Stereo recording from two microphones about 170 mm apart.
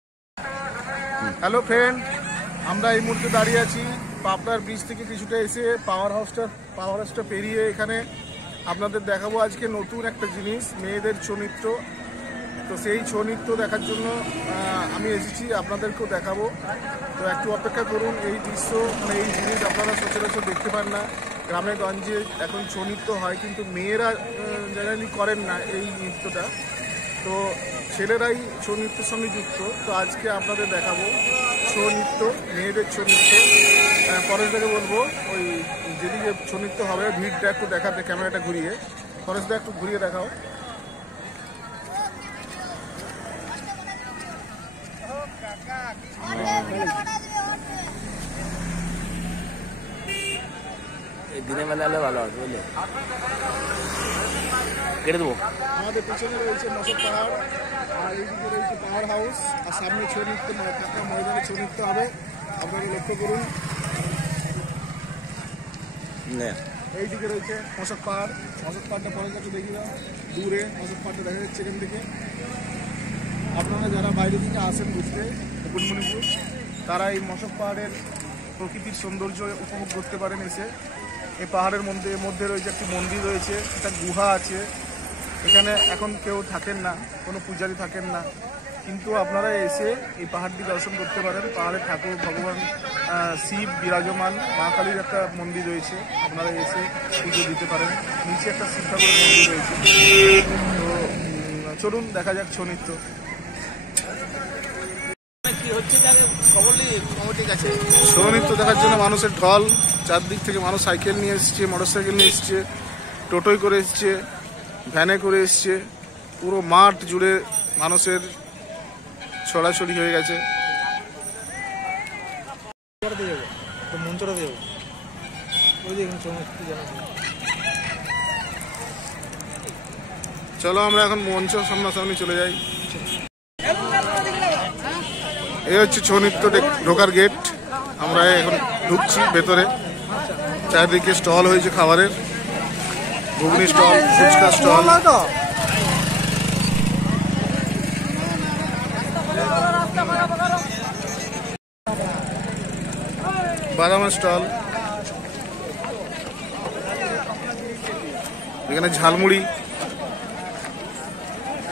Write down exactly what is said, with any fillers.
Hello friend, আমরা এই মুহূর্তে দাঁড়িয়ে আছি পাবনার ব্রিজ থেকে কিছুটা এসে পাওয়ার হাউসটা পাওয়ার হাউসটা পেরিয়ে এখানে আপনাদের দেখাবো আজকে নতুন একটা জিনিস, মেয়েদের ছৌ নৃত্য। তো সেই ছৌ নৃত্য দেখার জন্য আমি এসেছি, আপনাদেরকেও দেখাবো। তো একটু অপেক্ষা করুন। এই দৃশ্য মানে এই জিনিস আপনারা সচরাচর দেখতে পান না। গ্রামে গঞ্জে এখন ছৌ নৃত্য হয়, কিন্তু মেয়েরা জেনারেলি করেন না এই নৃত্যটা। তো ছেলেরাই ছৌ নৃত্যের সঙ্গে যুক্ত। তো আজকে আপনাদের দেখাবো ছৌ নৃত্য, মেয়েদের ছৌ নৃত্য। পরেশদাকে বলবো ওই যেদিকে ছৌ নৃত্য হবে ভিড়টা একটু দেখাতে, ক্যামেরাটা ঘুরিয়ে। পরেশদা একটু ঘুরিয়ে দেখাও। দিনের বেলা হলে ভালো হবে, বুঝলে? কেটে দেবো। আমাদের পেছনে রয়েছে মশক পাহাড়, আর এইদিকে রয়েছে পাওয়ার হাউস, আর সামনে ছৌ নৃত্য ফাঁকা ময়দানে ছৌ নৃত্য হবে। আপনারা লক্ষ্য করুন, এইদিকে রয়েছে মশক পাহাড়। মশক পাহাড়টা পরে কাছে দেখি দাও, দূরে মশক পাহাড়টা দেখা যাচ্ছে এখান থেকে। আপনারা যারা বাইরে থেকে আসেন ঘুরতে মুকুটমণিপুর, তারা এই মশক পাহাড়ের প্রকৃতির সৌন্দর্য উপভোগ করতে পারেন এসে। এই পাহাড়ের মধ্যে মধ্যে রয়েছে একটি মন্দির রয়েছে, একটা গুহা আছে। এখানে এখন কেউ থাকেন না, কোনো পূজারী থাকেন না, কিন্তু আপনারা এসে এই পাহাড়টি দর্শন করতে পারেন। পাহাড়ের ঠাকুর ভগবান শিব বিরাজমান, মা কালীর একটা মন্দির রয়েছে, আপনারা এসে পুজো দিতে পারেন। নিচে একটা শিব ঠাকুরের মন্দির রয়েছে। তো চলুন দেখা যাক ছৌ নৃত্য কি হচ্ছে। ছৌ নৃত্য দেখার জন্য মানুষের ঢল, চারদিক থেকে মানুষ সাইকেল নিয়ে এসছে, মোটর সাইকেল নিয়ে এসছে, টোটোয় করে এসছে, ভ্যানে করে এসছে। পুরো মাঠ জুড়ে মানুষের ছড়াছড়ি হয়ে গেছে। মঞ্চটা দেবো চলো আমরা এখন মঞ্চ সামনাসামনি চলে যাই। এই হচ্ছে ছৌ নৃত্য ঢোকার গেট। আমরা এখন ঢুকছি ভেতরে। চারিদিকে স্টল হয়েছে খাবারের, ঘুগনি স্টল, ফুচকা স্টল। বাদামের স্টল, এখানে ঝালমুড়ি।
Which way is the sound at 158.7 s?
15° right (ahead or behind).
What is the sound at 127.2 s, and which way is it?
Chicken, 80° right.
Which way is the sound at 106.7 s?
25° left (ahead or behind).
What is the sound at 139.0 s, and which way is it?
Speech, 5° right (ahead or behind).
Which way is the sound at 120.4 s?
90° right.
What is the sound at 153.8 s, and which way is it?
Speech, 5° right (ahead or behind).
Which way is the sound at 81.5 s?
5° left (ahead or behind).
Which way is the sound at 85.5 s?
15° left (ahead or behind).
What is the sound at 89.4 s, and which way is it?
Speech, 10° left (ahead or behind).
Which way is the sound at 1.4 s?
Centre (ahead or behind).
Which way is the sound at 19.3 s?
65° right (ahead or behind).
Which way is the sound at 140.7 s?
Centre (ahead or behind).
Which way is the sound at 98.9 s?
45° left (ahead or behind).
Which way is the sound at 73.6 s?
30° right (ahead or behind).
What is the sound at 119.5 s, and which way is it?
Speech, 5° right (ahead or behind).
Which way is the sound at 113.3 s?
10° right (ahead or behind).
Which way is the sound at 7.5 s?
Centre (ahead or behind).